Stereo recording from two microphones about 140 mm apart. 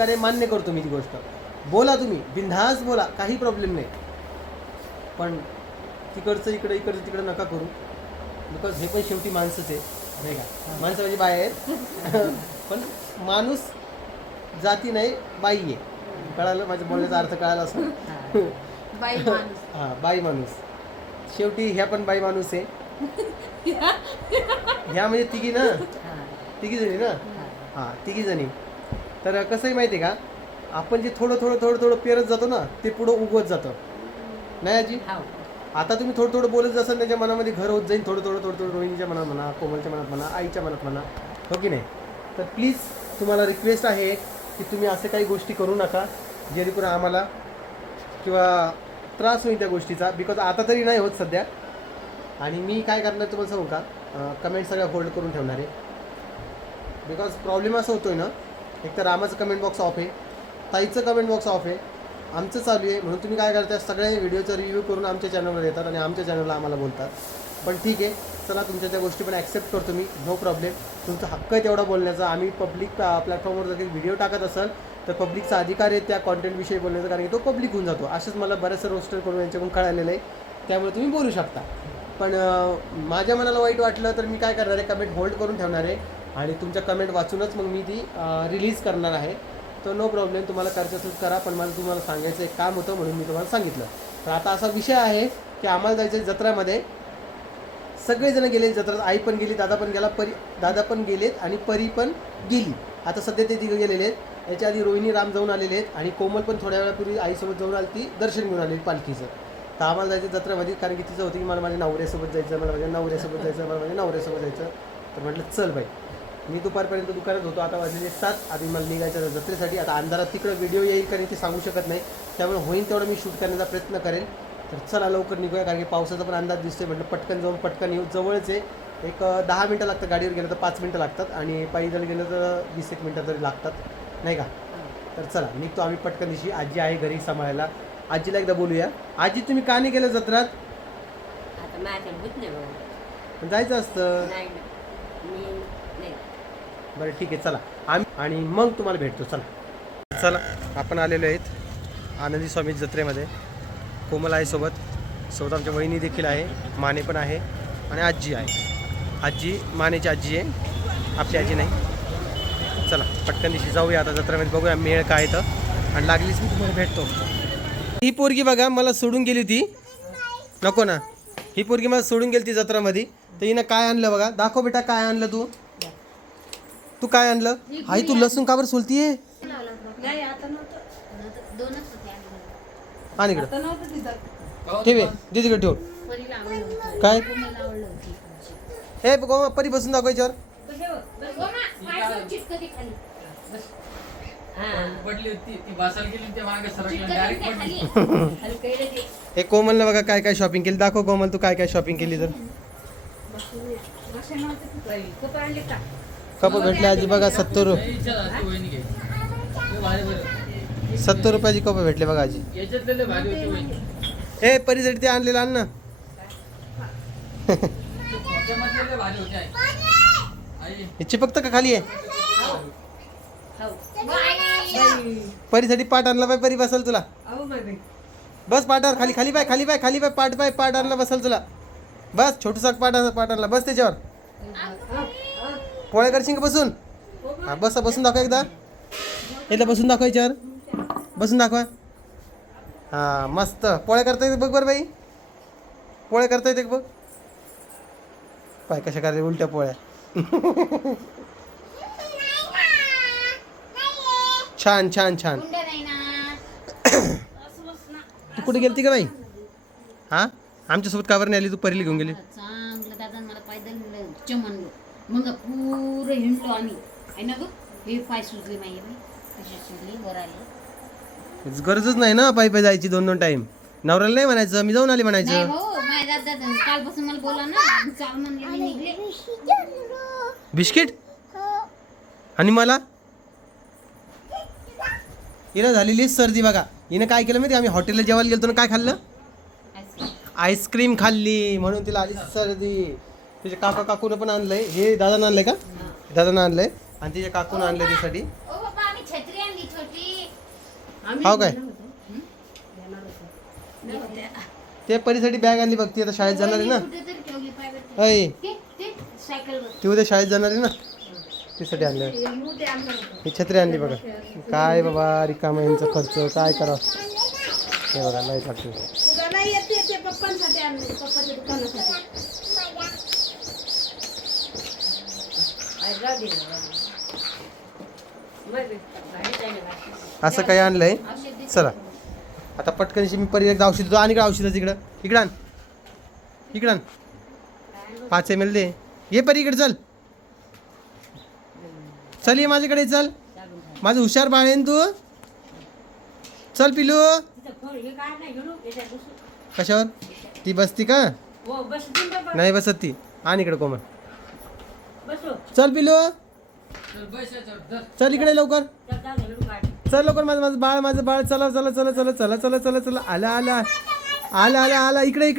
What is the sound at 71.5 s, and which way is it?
A woman's voice, 20° left (ahead or behind).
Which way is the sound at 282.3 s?
10° left (ahead or behind).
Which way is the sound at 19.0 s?
20° right (ahead or behind).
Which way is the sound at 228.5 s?
10° left (ahead or behind).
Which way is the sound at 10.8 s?
50° left (ahead or behind).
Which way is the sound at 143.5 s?
15° left (ahead or behind).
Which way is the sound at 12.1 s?
20° left (ahead or behind).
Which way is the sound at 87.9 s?
35° left (ahead or behind).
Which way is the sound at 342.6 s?
20° right (ahead or behind).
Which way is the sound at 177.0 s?
15° left (ahead or behind).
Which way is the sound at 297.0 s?
Centre (ahead or behind).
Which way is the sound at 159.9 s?
Centre (ahead or behind).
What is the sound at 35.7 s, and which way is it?
Speech, 20° left (ahead or behind).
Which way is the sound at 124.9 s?
25° left (ahead or behind).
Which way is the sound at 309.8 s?
10° right (ahead or behind).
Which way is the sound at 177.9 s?
40° left (ahead or behind).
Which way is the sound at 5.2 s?
25° left (ahead or behind).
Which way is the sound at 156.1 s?
30° left (ahead or behind).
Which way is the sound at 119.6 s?
25° left (ahead or behind).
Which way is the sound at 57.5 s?
20° left (ahead or behind).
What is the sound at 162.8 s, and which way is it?
Speech, 5° left (ahead or behind).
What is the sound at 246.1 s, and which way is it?
Speech, 15° left (ahead or behind).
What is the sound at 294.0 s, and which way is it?
Speech, 50° left (ahead or behind).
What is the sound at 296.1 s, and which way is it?
Speech, 20° left (ahead or behind).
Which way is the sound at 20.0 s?
50° left (ahead or behind).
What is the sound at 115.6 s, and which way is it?
Speech, 20° left (ahead or behind).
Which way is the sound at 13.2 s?
40° left (ahead or behind).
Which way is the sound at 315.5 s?
30° right (ahead or behind).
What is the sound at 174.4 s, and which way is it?
Speech, 20° left (ahead or behind).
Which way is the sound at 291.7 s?
25° left (ahead or behind).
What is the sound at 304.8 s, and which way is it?
Speech, centre (ahead or behind).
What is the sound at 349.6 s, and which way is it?
A man's voice, 30° right (ahead or behind).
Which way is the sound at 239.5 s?
45° left (ahead or behind).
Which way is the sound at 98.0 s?
20° left (ahead or behind).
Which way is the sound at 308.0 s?
50° left (ahead or behind).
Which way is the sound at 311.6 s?
5° left (ahead or behind).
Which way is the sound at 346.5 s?
25° right (ahead or behind).